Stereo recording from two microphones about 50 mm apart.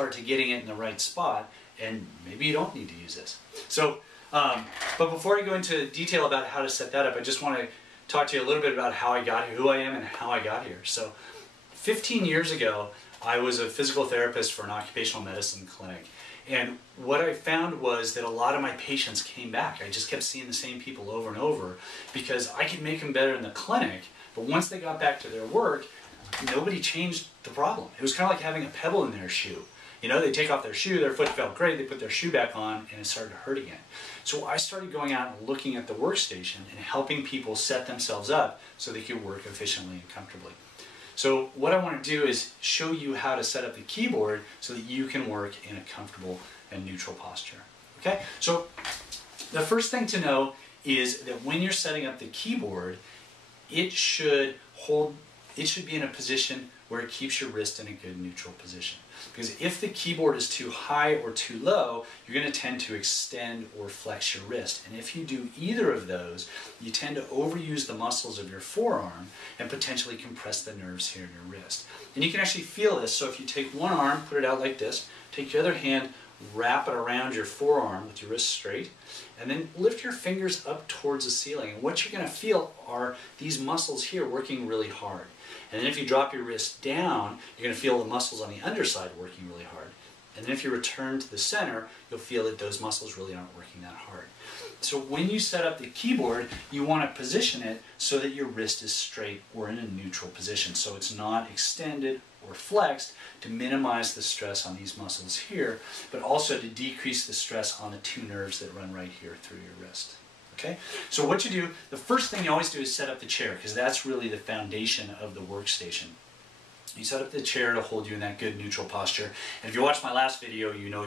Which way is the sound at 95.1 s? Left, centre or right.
Centre.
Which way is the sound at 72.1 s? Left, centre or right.
Centre.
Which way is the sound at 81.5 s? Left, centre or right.
Centre.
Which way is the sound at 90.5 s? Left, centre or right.
Centre.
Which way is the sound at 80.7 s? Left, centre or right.
Centre.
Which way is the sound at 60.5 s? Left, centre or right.
Centre.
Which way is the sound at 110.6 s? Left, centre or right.
Centre.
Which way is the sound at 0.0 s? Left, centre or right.
Centre.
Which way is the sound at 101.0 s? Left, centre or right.
Centre.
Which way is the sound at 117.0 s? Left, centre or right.
Centre.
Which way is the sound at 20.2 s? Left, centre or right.
Centre.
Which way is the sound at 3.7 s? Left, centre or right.
Centre.